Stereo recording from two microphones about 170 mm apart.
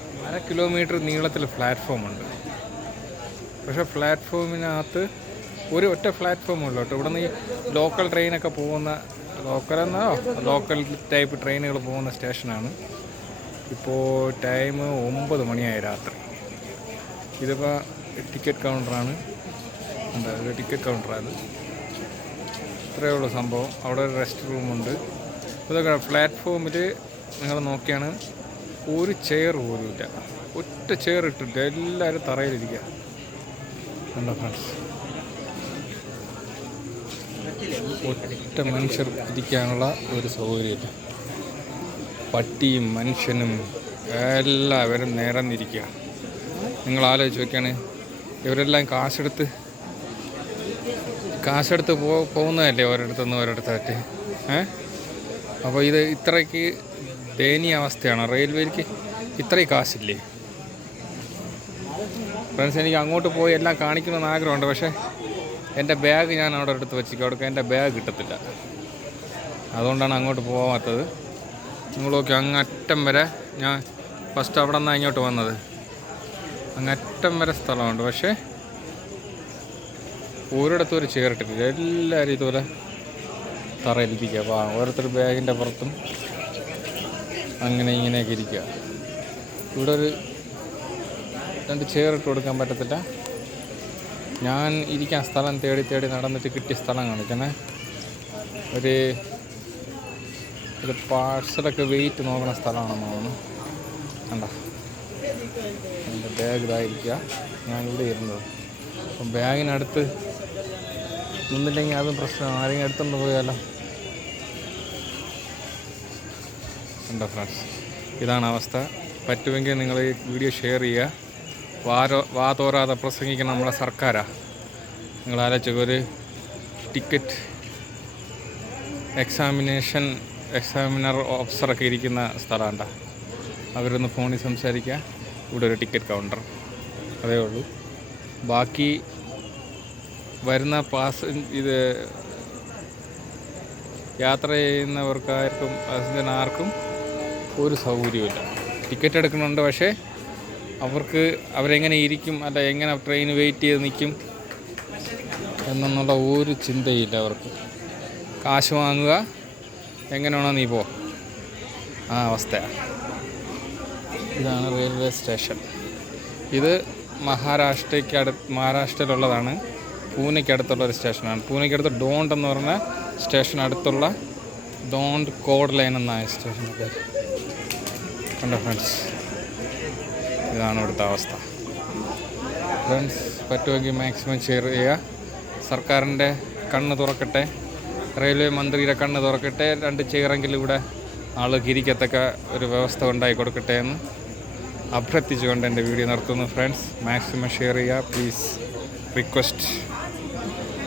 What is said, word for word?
അര കിലോമീറ്റർ നീളത്തിൽ പ്ലാറ്റ്ഫോമുണ്ട്. പക്ഷേ പ്ലാറ്റ്ഫോമിനകത്ത് ഒരു ഒറ്റ പ്ലാറ്റ്ഫോമേ ഉള്ളൂ കേട്ടോ. ഇവിടെ നിന്ന് ഈ ലോക്കൽ ട്രെയിനൊക്കെ പോകുന്ന ലോക്കലെന്നോ ലോക്കൽ ടൈപ്പ് ട്രെയിനുകൾ പോകുന്ന സ്റ്റേഷനാണ്. ഇപ്പോൾ ടൈം ഒമ്പത് മണിയായി രാത്രി. ഇതിപ്പോൾ ടിക്കറ്റ് കൗണ്ടറാണ്. എന്താ ഇത് ടിക്കറ്റ് കൗണ്ടറാണ്. ഇത്രയേ ഉള്ളൂ സംഭവം. അവിടെ ഒരു റെസ്റ്റ് റൂമുണ്ട്. ഇതൊക്കെ പ്ലാറ്റ്ഫോമിൽ നിങ്ങൾ നോക്കിയാണ് ഒരു ചെയർ പോലും ഇല്ല. ഒറ്റ ചെയർ ഇട്ടിട്ട് എല്ലാവരും തറയിലിരിക്കുക. എന്താ ഫ്രണ്ട്സ്, ഒറ്റ മനുഷ്യർ ഇരിക്കാനുള്ള ഒരു സൗകര്യമില്ല. പട്ടിയും മനുഷ്യനും എല്ലാവരും നിരന്നിരിക്കുക. നിങ്ങൾ ആലോചിച്ച് നോക്കിയാണ്, ഇവരെല്ലാം കാശെടുത്ത് കാശെടുത്ത് പോ പോകുന്നതല്ലേ ഓരോരുത്തുനിന്ന് ഓരോരുത്തായിട്ട്. ഏഹ് അപ്പോൾ ഇത് ഇത്രയ്ക്ക് ദയനീയ അവസ്ഥയാണ്. റെയിൽവേക്ക് ഇത്രയും കാശില്ലേ ഫ്രണ്ട്സ്? എനിക്ക് അങ്ങോട്ട് പോയി എല്ലാം കാണിക്കണമെന്ന് ആഗ്രഹമുണ്ട്. പക്ഷേ എൻ്റെ ബാഗ് ഞാൻ അവിടെ എടുത്ത് വെച്ചിരിക്കും. അവിടെ എൻ്റെ ബാഗ് കിട്ടത്തില്ല. അതുകൊണ്ടാണ് അങ്ങോട്ട് പോകാത്തത്. നിങ്ങളൊക്കെ അങ്ങറ്റം വരെ ഞാൻ ഫസ്റ്റ് അവിടെ നിന്നാണ് ഇങ്ങോട്ട് വന്നത്. അങ്ങറ്റം വരെ സ്ഥലമുണ്ട്. പക്ഷേ ഒരിടത്തും ഒരു ചേറിട്ടിട്ടില്ല. എല്ലാവരും ഇതുപോലെ തറയിലിരിക്കുക. അപ്പോൾ ഓരോരുത്തർ ബാഗിൻ്റെ പുറത്തും അങ്ങനെ ഇങ്ങനെയൊക്കെ ഇരിക്കുക. ഇവിടെ ഒരു രണ്ട് ചെയറിട്ട് കൊടുക്കാൻ പറ്റത്തില്ല. ഞാൻ ഇരിക്കാൻ സ്ഥലം തേടി തേടി നടന്നിട്ട് കിട്ടിയ സ്ഥലം കാണിക്കണേ. ഒരു ഒരു പാഴ്സലൊക്കെ വെയിറ്റ് നോക്കുന്ന സ്ഥലമാണെന്ന് തോന്നുന്നു. കണ്ട എൻ്റെ ബാഗ് ഇതായിരിക്കുക. ഞാനിവിടെ ഇരുന്നത്. അപ്പം ബാഗിനടുത്ത് നിന്നില്ലെങ്കിൽ അതും പ്രശ്നമാണ്. ആരെങ്കിലും അടുത്തുകൊണ്ട് പോയാലോ. കണ്ടോ ഫ്രണ്ട്സ്, ഇതാണ് അവസ്ഥ. പറ്റുമെങ്കിൽ നിങ്ങൾ ഈ വീഡിയോ ഷെയർ ചെയ്യുക. വാരോ വാ തോരാതെ പ്രസംഗിക്കുന്ന നമ്മളെ സർക്കാരാണ്. നിങ്ങൾ ആലോചിച്ച ഒരു ടിക്കറ്റ് എക്സാമിനേഷൻ എക്സാമിനർ ഓഫീസറൊക്കെ ഇരിക്കുന്ന സ്ഥലമുണ്ട. അവരൊന്ന് ഫോണിൽ സംസാരിക്കുക. ഇവിടെ ഒരു ടിക്കറ്റ് കൗണ്ടർ, അതേ ഉള്ളൂ. ബാക്കി വരുന്ന പാസ് ഇത് യാത്ര ചെയ്യുന്നവർക്കാർക്കും പാസഞ്ചറിനാർക്കും ഒരു സൗകര്യമില്ല. ടിക്കറ്റ് എടുക്കുന്നുണ്ട്, പക്ഷേ അവർക്ക് അവരെങ്ങനെ ഇരിക്കും, അല്ല എങ്ങനെ ട്രെയിൻ വെയിറ്റ് ചെയ്ത് നിൽക്കും എന്നുള്ള ഒരു ചിന്തയില്ല അവർക്ക്. കാശ് വാങ്ങുക, എങ്ങനെ വേണോ നീ പോ, ആ അവസ്ഥയാണ്. ഇതാണ് റെയിൽവേ സ്റ്റേഷൻ. ഇത് മഹാരാഷ്ട്രയ്ക്ക് അടു മഹാരാഷ്ട്രയിലുള്ളതാണ്. പൂനെയ്ക്ക് അടുത്തുള്ള ഒരു സ്റ്റേഷനാണ്. പൂനെയ്ക്കടുത്ത് ഡോണ്ട് എന്ന് പറഞ്ഞ സ്റ്റേഷൻ അടുത്തുള്ള ഡോണ്ട് കോഡ് ലൈൻ എന്നായ സ്റ്റേഷൻ്റെ പേര്. കണ്ടോ ഫ്രണ്ട്സ്, ഇതാണ് ഇവിടുത്തെ അവസ്ഥ. ഫ്രണ്ട്സ്, പറ്റുമെങ്കിൽ മാക്സിമം ഷെയർ ചെയ്യുക. സർക്കാരിൻ്റെ കണ്ണ് തുറക്കട്ടെ, റെയിൽവേ മന്ത്രിയുടെ കണ്ണ് തുറക്കട്ടെ. രണ്ട് ചെയറെങ്കിലും ഇവിടെ ആൾക്ക് ഇരിക്കത്തക്ക ഒരു വ്യവസ്ഥ ഉണ്ടായി കൊടുക്കട്ടെ എന്ന് അഭ്യർത്ഥിച്ചുകൊണ്ട് എൻ്റെ വീഡിയോ നിർത്തുന്നു. ഫ്രണ്ട്സ്, മാക്സിമം ഷെയർ ചെയ്യുക പ്ലീസ്, റിക്വസ്റ്റ്.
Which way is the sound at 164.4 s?
30° right (ahead or behind).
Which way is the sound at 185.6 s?
5° right (ahead or behind).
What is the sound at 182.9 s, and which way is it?
Speech, 25° right (ahead or behind).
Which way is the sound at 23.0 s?
5° left (ahead or behind).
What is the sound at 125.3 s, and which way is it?
Speech, 5° left (ahead or behind).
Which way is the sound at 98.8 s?
5° left (ahead or behind).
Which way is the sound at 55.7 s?
10° right (ahead or behind).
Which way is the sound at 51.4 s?
5° right (ahead or behind).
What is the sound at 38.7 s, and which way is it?
Speech, 15° right (ahead or behind).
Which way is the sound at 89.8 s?
20° right (ahead or behind).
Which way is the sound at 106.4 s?
Centre (ahead or behind).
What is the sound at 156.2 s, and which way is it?
Speech, 25° right (ahead or behind).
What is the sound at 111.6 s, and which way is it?
A man's voice, 15° right (ahead or behind).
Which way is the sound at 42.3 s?
25° right (ahead or behind).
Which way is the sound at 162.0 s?
15° right (ahead or behind).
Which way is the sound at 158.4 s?
15° right (ahead or behind).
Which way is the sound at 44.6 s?
5° right (ahead or behind).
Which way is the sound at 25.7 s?
10° left (ahead or behind).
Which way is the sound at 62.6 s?
15° right (ahead or behind).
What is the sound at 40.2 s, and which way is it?
Speech, 30° right (ahead or behind).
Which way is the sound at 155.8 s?
25° right (ahead or behind).